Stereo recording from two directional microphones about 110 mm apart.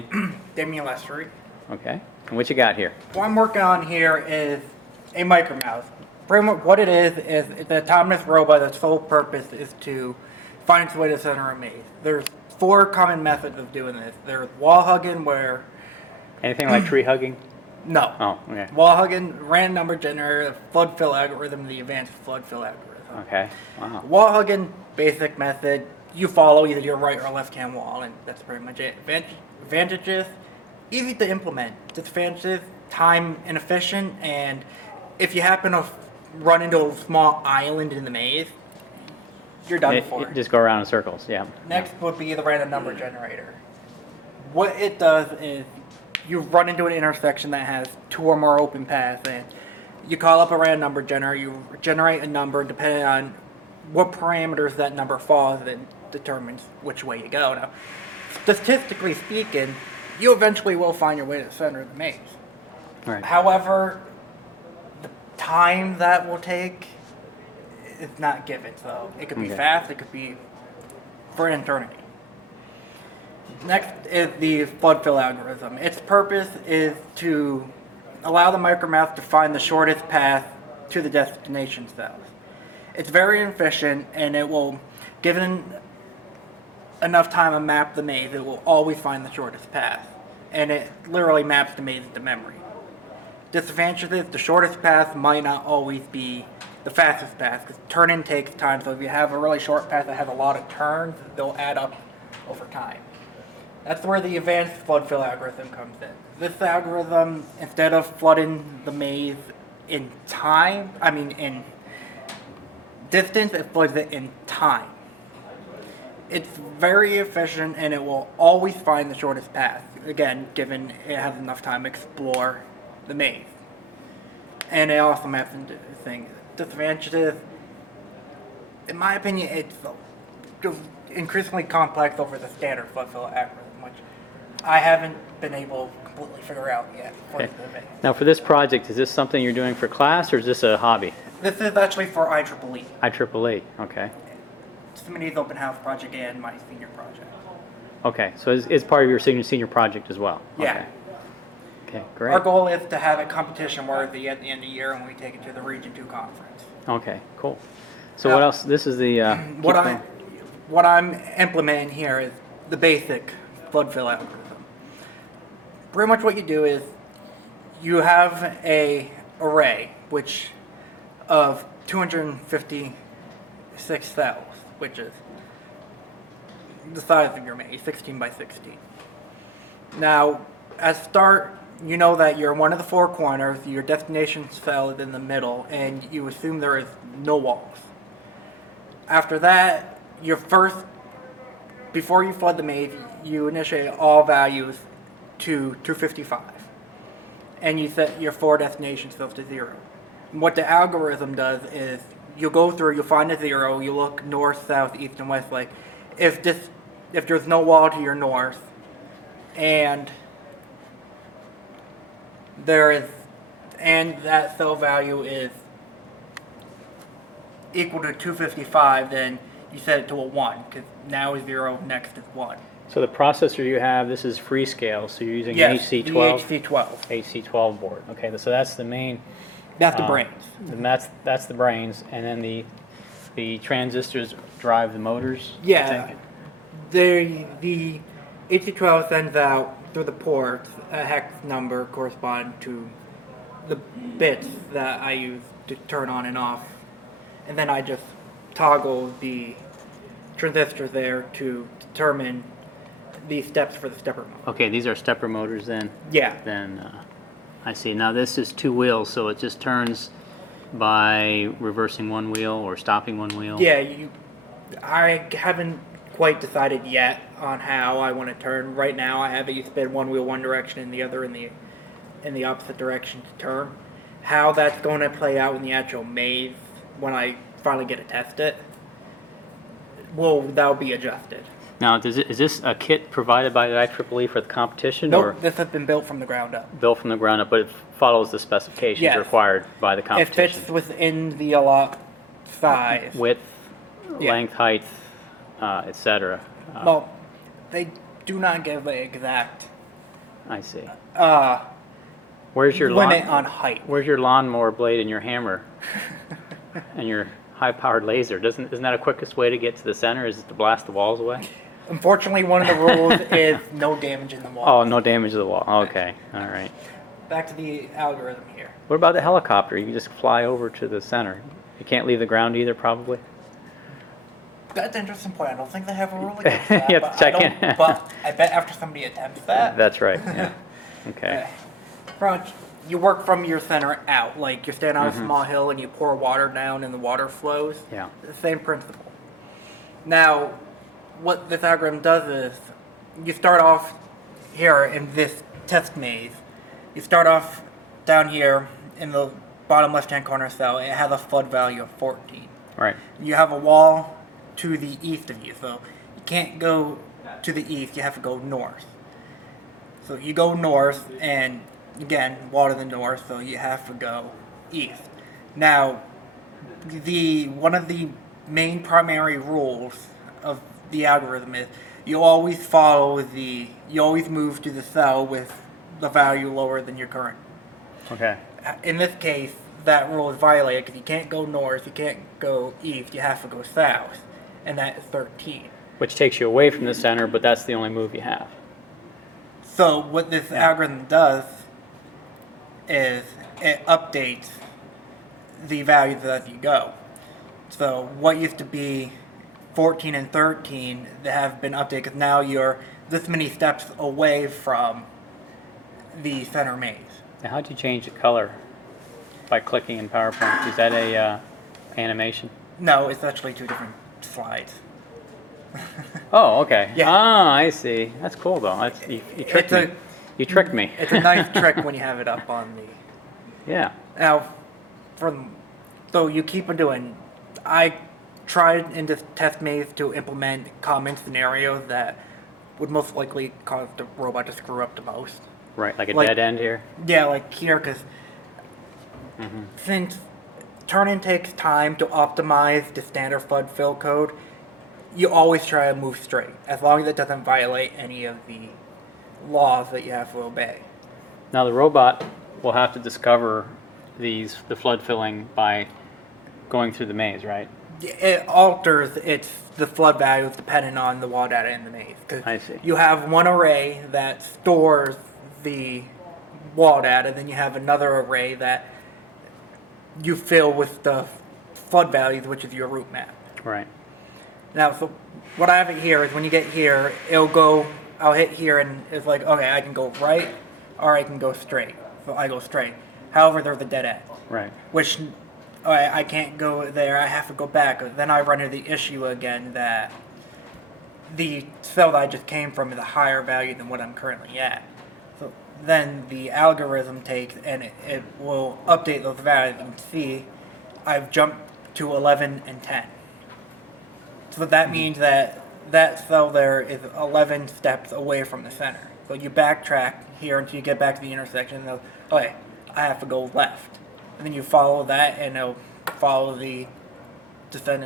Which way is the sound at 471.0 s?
20° right (ahead or behind).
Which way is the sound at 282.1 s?
15° left (ahead or behind).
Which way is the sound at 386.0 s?
20° left (ahead or behind).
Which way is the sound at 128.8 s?
20° right (ahead or behind).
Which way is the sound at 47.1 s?
20° right (ahead or behind).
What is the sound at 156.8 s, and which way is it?
A man's voice, 25° left (ahead or behind).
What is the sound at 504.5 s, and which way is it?
Speech, 20° right (ahead or behind).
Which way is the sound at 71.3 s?
20° right (ahead or behind).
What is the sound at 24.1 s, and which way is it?
A man's voice, 20° right (ahead or behind).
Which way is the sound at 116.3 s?
20° right (ahead or behind).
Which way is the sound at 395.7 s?
15° right (ahead or behind).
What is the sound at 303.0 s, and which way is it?
Speech, 15° right (ahead or behind).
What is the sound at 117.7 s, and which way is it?
A man's voice, 20° right (ahead or behind).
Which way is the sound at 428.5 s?
20° right (ahead or behind).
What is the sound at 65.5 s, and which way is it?
Speech, centre (ahead or behind).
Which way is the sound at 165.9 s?
20° right (ahead or behind).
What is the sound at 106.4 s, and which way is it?
Speech, 15° right (ahead or behind).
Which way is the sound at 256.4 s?
15° left (ahead or behind).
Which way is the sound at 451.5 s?
20° left (ahead or behind).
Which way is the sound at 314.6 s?
20° left (ahead or behind).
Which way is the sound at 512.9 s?
20° right (ahead or behind).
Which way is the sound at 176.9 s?
20° right (ahead or behind).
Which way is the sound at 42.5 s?
10° right (ahead or behind).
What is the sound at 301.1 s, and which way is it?
Speech, 20° right (ahead or behind).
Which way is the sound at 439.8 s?
20° right (ahead or behind).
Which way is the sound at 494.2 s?
50° right (ahead or behind).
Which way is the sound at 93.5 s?
20° right (ahead or behind).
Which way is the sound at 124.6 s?
20° right (ahead or behind).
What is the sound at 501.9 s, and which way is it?
Speech, 20° right (ahead or behind).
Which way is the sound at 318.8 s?
25° left (ahead or behind).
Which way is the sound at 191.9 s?
20° right (ahead or behind).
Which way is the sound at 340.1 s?
20° right (ahead or behind).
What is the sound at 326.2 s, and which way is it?
Speech, 20° left (ahead or behind).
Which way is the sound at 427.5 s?
20° right (ahead or behind).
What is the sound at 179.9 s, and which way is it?
Speech, 20° right (ahead or behind).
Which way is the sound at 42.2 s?
10° left (ahead or behind).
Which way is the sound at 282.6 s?
20° left (ahead or behind).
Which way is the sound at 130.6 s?
15° right (ahead or behind).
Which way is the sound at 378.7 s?
20° right (ahead or behind).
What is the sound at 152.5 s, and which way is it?
A man's voice, 10° right (ahead or behind).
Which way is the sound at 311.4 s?
15° right (ahead or behind).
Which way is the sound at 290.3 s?
15° right (ahead or behind).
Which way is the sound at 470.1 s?
20° right (ahead or behind).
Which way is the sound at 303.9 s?
15° left (ahead or behind).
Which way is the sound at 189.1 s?
20° right (ahead or behind).